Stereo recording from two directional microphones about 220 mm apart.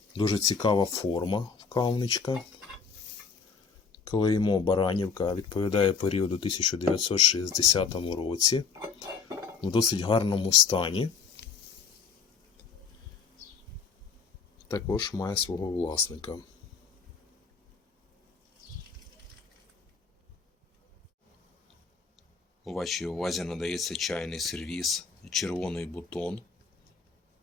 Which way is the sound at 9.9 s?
20° left (ahead or behind).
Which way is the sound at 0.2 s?
20° left (ahead or behind).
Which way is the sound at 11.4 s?
50° left (ahead or behind).